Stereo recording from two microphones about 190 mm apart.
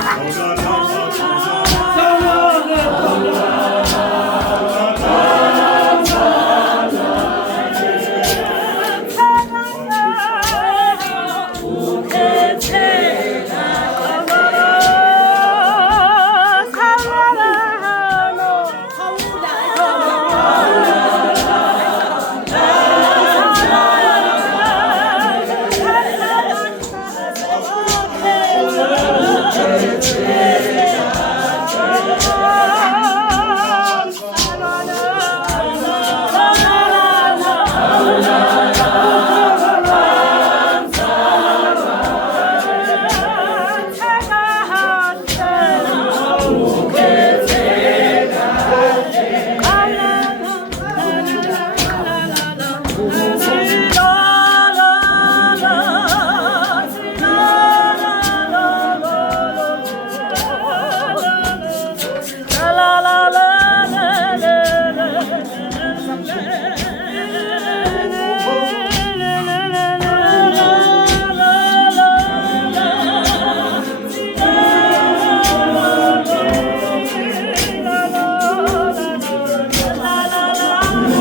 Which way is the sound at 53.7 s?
15° left (ahead or behind).